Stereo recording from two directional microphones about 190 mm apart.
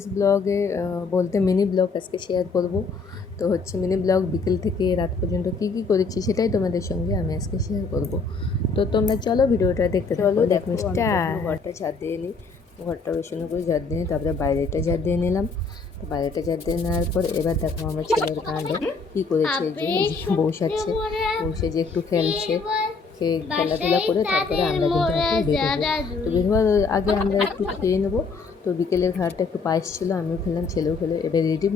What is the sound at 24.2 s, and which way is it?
Child singing, 5° right (ahead or behind).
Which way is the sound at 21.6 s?
20° left (ahead or behind).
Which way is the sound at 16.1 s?
20° left (ahead or behind).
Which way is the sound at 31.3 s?
20° left (ahead or behind).